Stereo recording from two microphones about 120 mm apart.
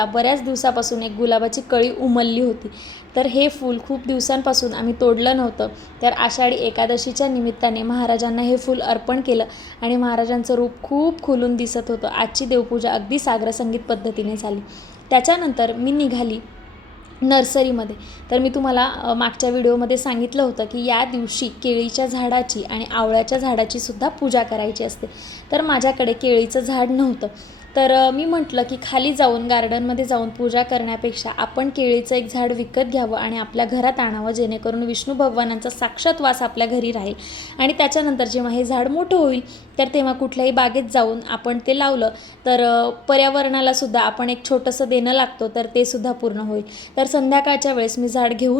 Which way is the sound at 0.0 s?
35° left (ahead or behind).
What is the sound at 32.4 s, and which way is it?
A woman's voice, 40° left (ahead or behind).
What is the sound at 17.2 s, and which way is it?
A woman's voice, 35° left (ahead or behind).